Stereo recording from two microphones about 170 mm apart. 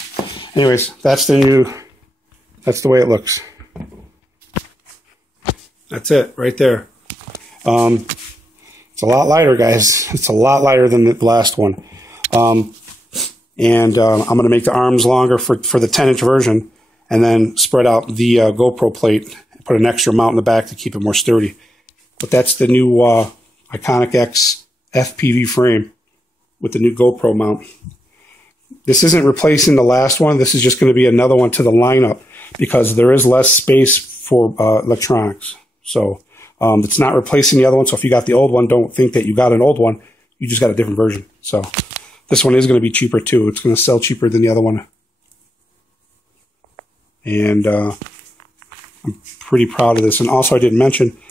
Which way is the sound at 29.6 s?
5° left (ahead or behind).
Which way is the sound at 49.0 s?
5° left (ahead or behind).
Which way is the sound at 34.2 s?
15° left (ahead or behind).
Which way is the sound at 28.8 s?
20° left (ahead or behind).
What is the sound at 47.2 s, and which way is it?
Speech, 15° left (ahead or behind).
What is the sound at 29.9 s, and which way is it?
Speech, 20° left (ahead or behind).